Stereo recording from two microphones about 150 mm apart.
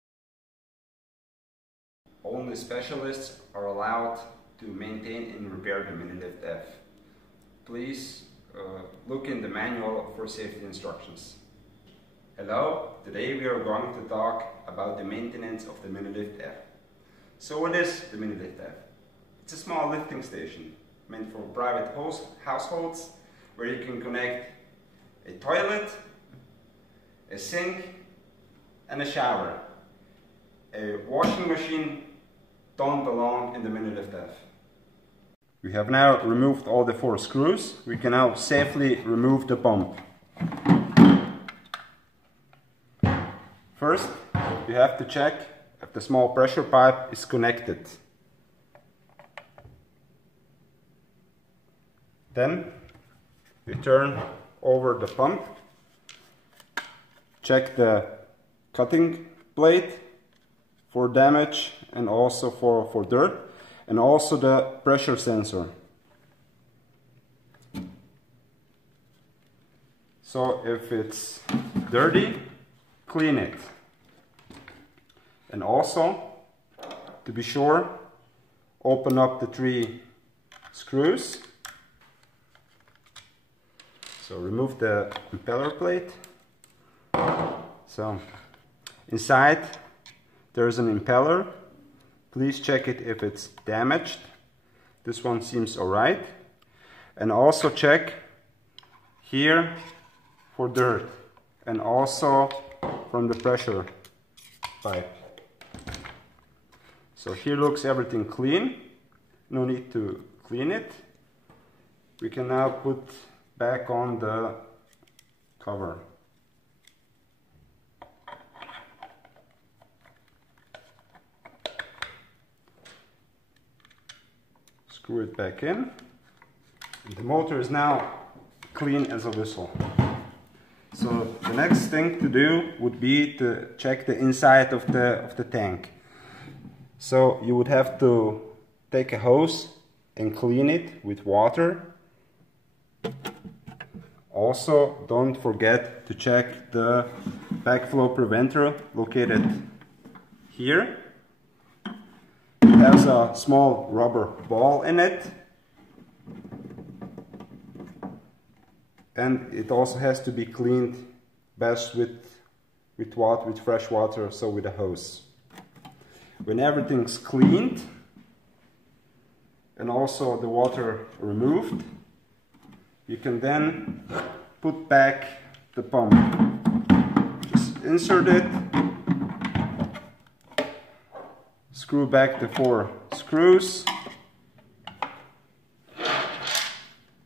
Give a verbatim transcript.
Only specialists are allowed to maintain and repair them in lift F. Please uh, look in the manual for safety instructions. Hello, today we are going to talk about the maintenance of the mini lift F. So what is the mini lift F? It's a small lifting station meant for private host households where you can connect a toilet, a sink and a shower. A washing machine don't belong in the mini lift F. We have now removed all the four screws. We can now safely remove the pump. First, you have to check if the small pressure pipe is connected. Then you turn over the pump, check the cutting blade for damage and also for, for dirt, and also the pressure sensor. So if it's dirty, clean it. And also, to be sure, open up the three screws. So remove the impeller plate. So inside there's an impeller. Please check it if it's damaged. This one seems alright. And also check here for dirt and also from the pressure pipe. So here looks everything clean. No need to clean it. We can now put back on the cover. Screw it back in. And the motor is now clean as a whistle. So the next thing to do would be to check the inside of the of the tank. So you would have to take a hose and clean it with water. Also, don't forget to check the backflow preventer located here. It has a small rubber ball in it, and it also has to be cleaned best with with water, with fresh water, so with a hose. When everything's cleaned and also the water removed, you can then put back the pump. Just insert it, screw back the four screws,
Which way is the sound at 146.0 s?
40° left (ahead or behind).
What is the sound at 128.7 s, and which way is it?
Speech, 5° left (ahead or behind).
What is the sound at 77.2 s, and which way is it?
Speech, 20° left (ahead or behind).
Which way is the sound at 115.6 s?
25° left (ahead or behind).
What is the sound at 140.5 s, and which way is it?
Speech, 35° right (ahead or behind).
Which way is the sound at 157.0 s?
10° left (ahead or behind).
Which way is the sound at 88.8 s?
5° left (ahead or behind).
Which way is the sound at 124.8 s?
10° left (ahead or behind).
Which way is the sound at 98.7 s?
10° left (ahead or behind).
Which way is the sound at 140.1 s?
35° right (ahead or behind).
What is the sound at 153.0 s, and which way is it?
Speech, 40° left (ahead or behind).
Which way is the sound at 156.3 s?
10° left (ahead or behind).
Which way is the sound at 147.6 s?
25° left (ahead or behind).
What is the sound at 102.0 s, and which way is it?
Speech, 20° left (ahead or behind).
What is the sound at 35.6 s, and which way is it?
Speech, 15° left (ahead or behind).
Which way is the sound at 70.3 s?
5° left (ahead or behind).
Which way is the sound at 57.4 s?
35° left (ahead or behind).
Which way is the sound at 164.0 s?
20° left (ahead or behind).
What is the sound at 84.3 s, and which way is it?
Speech, 5° left (ahead or behind).